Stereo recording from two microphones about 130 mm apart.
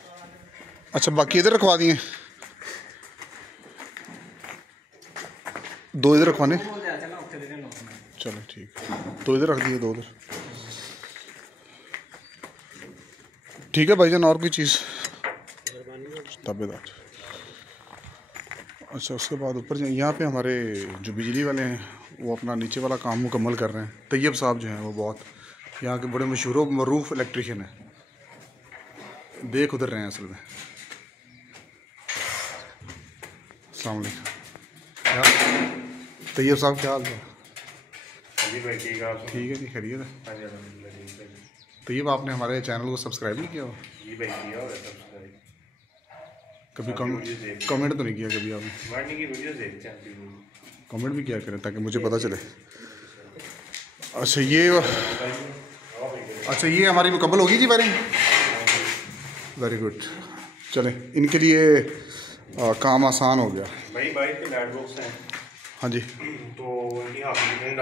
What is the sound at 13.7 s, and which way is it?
Speech, 15° right (ahead or behind).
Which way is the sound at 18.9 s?
25° right (ahead or behind).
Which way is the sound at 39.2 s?
10° right (ahead or behind).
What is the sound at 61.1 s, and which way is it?
Speech, 50° right (ahead or behind).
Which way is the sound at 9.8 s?
45° right (ahead or behind).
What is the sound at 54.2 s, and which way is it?
A man's voice, 15° right (ahead or behind).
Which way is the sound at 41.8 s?
5° right (ahead or behind).